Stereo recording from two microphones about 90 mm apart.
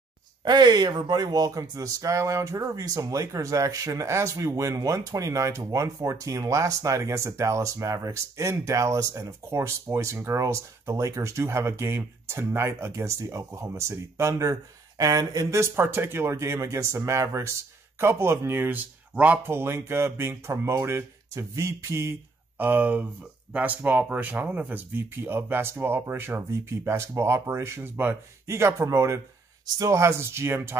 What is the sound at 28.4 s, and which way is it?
Speech, 30° right (ahead or behind).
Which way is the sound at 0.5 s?
50° right (ahead or behind).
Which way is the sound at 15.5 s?
25° right (ahead or behind).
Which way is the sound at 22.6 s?
20° right (ahead or behind).